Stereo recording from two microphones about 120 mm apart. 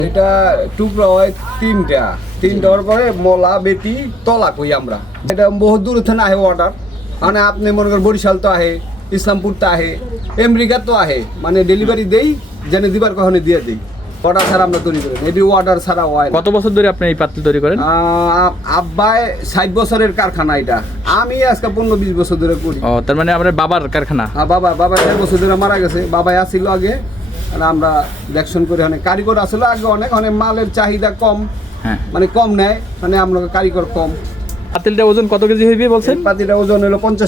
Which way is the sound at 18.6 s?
30° left (ahead or behind).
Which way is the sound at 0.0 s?
40° left (ahead or behind).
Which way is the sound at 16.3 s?
15° left (ahead or behind).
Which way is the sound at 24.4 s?
30° left (ahead or behind).